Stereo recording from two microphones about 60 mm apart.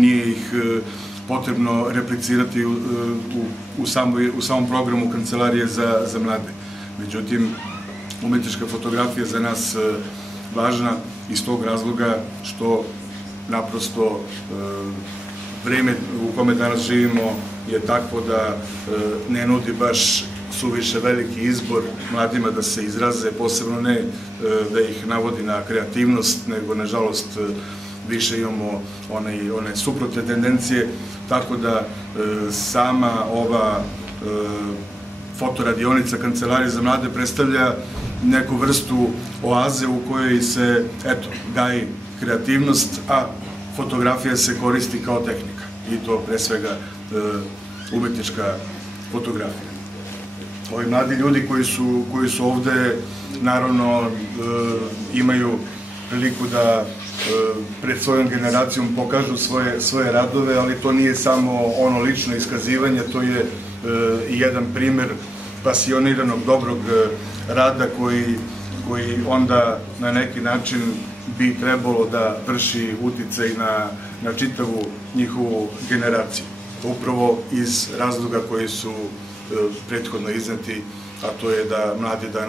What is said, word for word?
Nije ih potrebno replicirati u, u, u, samoj, u samom programu Kancelarije za, za mlade. Međutim, umetnička fotografija je za nas važna iz tog razloga što naprosto vreme u kome danas živimo je takvo da ne nudi baš suviše veliki izbor mladima da se izraze, posebno ne da ih navodi na kreativnost, nego nažalost više imamo one, one suprotne tendencije, tako da sama ova fotoradionica Kancelarije za mlade predstavlja neku vrstu oaze u kojoj se, eto, gaji kreativnost, a fotografija se koristi kao tehnika i to pre svega umetnička fotografija. Ovi mladi ljudi koji su, koji su ovde, naravno, imaju priliku da pred svojom generacijom pokažu svoje, svoje radove, ali to nije samo ono lično iskazivanje, to je i jedan primer pasioniranog, dobrog rada koji, koji onda na neki način bi trebalo da vrši uticaj na, na čitavu njihovu generaciju. Upravo iz razloga koji su prethodno izneti, a to je da mladi danas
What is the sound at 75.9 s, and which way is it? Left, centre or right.
A man's voice, centre.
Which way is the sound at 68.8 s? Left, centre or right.
Centre.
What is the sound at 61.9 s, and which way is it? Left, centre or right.
A man's voice, right.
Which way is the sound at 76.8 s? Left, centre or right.
Centre.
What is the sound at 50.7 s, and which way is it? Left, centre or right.
A man's voice, centre.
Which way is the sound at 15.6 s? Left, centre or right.
Centre.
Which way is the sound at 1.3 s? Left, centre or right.
Centre.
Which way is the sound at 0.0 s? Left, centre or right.
Centre.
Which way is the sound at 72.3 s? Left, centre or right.
Left.